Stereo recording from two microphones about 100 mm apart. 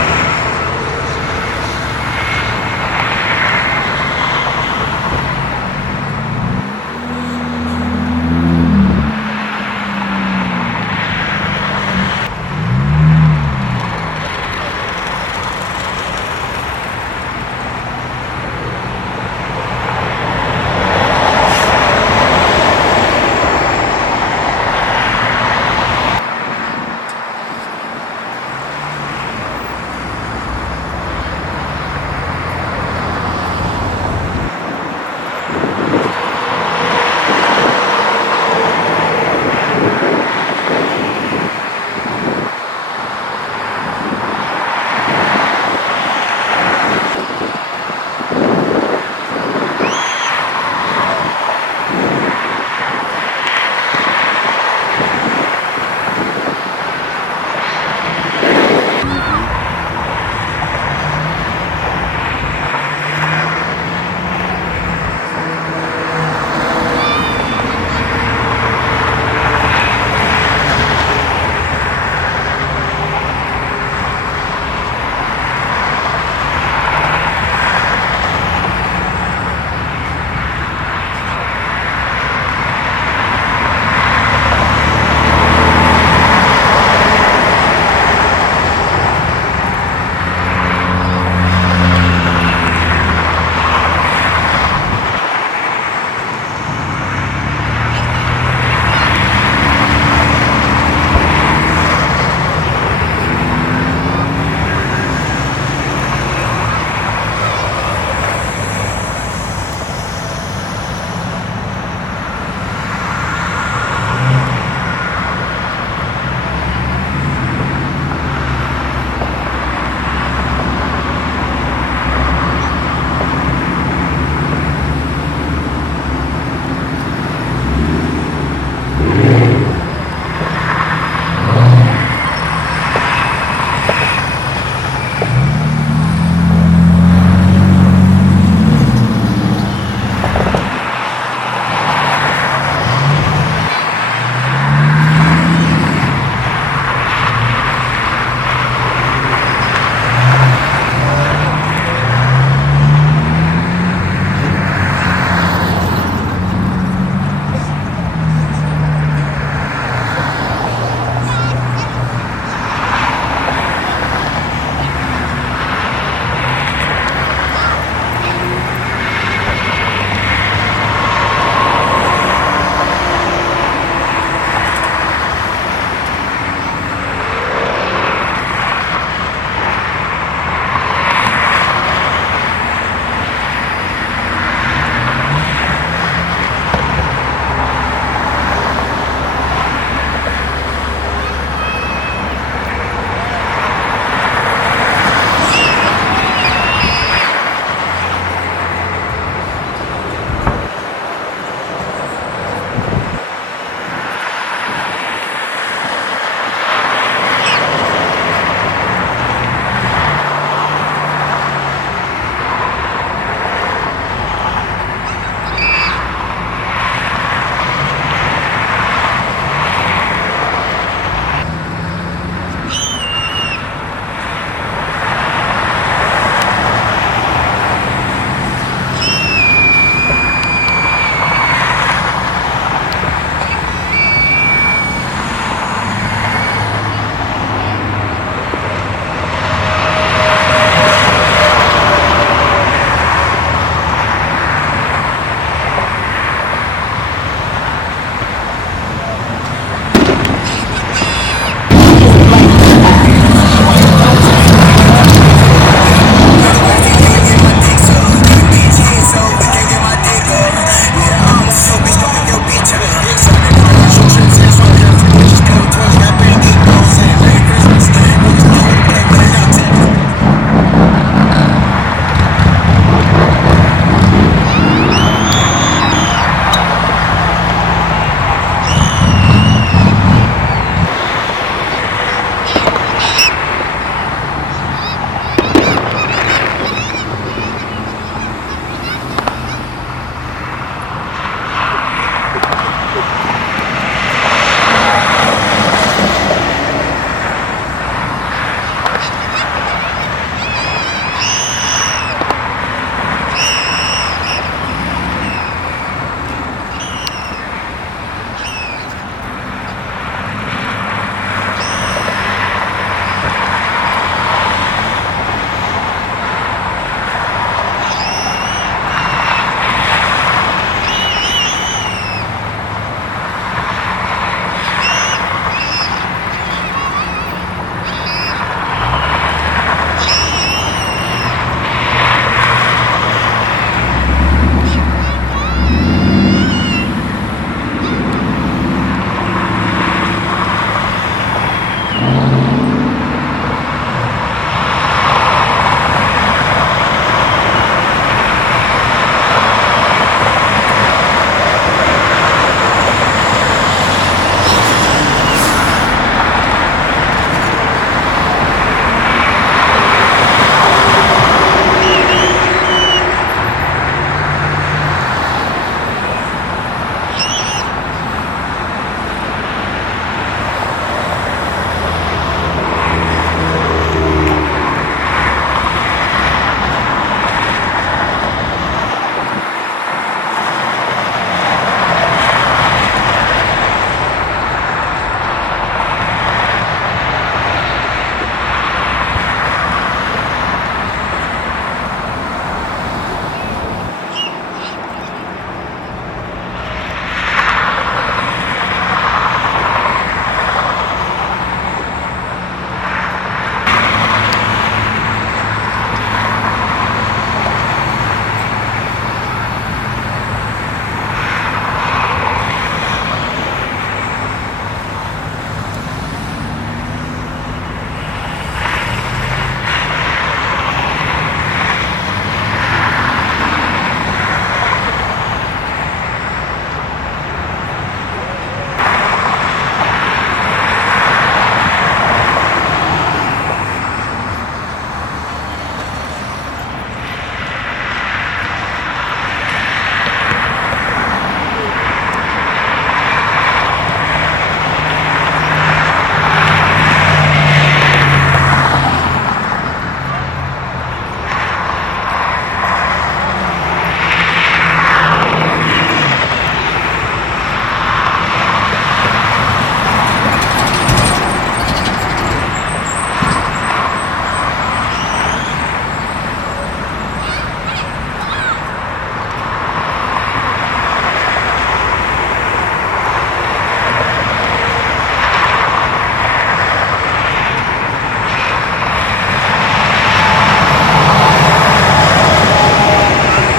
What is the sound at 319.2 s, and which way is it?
Vehicle, 10° left (ahead or behind).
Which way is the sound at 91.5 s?
30° left (ahead or behind).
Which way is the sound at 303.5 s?
30° left (ahead or behind).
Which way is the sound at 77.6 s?
25° left (ahead or behind).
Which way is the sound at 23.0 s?
40° left (ahead or behind).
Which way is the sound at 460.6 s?
20° left (ahead or behind).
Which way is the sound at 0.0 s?
55° left (ahead or behind).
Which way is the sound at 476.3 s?
20° left (ahead or behind).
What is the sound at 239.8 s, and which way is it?
Vehicle, 10° left (ahead or behind).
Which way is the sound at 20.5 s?
15° left (ahead or behind).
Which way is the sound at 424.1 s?
20° left (ahead or behind).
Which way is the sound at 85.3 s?
15° left (ahead or behind).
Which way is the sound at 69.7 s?
15° left (ahead or behind).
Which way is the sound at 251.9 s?
50° left (ahead or behind).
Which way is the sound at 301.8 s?
20° left (ahead or behind).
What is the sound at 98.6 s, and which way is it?
Vehicle, 20° left (ahead or behind).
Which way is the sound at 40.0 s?
30° left (ahead or behind).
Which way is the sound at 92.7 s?
20° left (ahead or behind).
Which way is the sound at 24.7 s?
20° left (ahead or behind).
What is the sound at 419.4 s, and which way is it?
Vehicle, 20° left (ahead or behind).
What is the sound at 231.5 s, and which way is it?
Vehicle, 20° left (ahead or behind).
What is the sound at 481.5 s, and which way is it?
Vehicle, 20° left (ahead or behind).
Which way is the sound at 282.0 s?
30° left (ahead or behind).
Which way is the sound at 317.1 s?
25° left (ahead or behind).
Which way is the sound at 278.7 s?
15° left (ahead or behind).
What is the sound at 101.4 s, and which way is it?
Vehicle, 20° left (ahead or behind).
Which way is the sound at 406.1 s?
20° left (ahead or behind).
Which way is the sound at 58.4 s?
30° left (ahead or behind).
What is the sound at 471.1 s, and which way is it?
Vehicle, 25° left (ahead or behind).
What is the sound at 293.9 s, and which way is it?
Vehicle, 5° left (ahead or behind).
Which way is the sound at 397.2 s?
5° left (ahead or behind).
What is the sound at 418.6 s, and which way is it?
Vehicle, 10° left (ahead or behind).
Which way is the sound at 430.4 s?
15° left (ahead or behind).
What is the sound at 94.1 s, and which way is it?
Vehicle, 25° left (ahead or behind).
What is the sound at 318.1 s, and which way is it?
Vehicle, 25° left (ahead or behind).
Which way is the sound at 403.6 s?
25° left (ahead or behind).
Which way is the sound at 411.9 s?
15° left (ahead or behind).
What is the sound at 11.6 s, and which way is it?
Vehicle, 35° left (ahead or behind).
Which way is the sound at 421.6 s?
20° left (ahead or behind).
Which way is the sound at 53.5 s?
25° left (ahead or behind).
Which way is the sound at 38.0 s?
35° left (ahead or behind).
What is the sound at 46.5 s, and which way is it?
Vehicle, 30° left (ahead or behind).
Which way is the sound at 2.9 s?
20° left (ahead or behind).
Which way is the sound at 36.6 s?
15° left (ahead or behind).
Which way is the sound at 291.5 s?
15° left (ahead or behind).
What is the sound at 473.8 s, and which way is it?
Vehicle, 20° left (ahead or behind).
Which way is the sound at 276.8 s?
35° left (ahead or behind).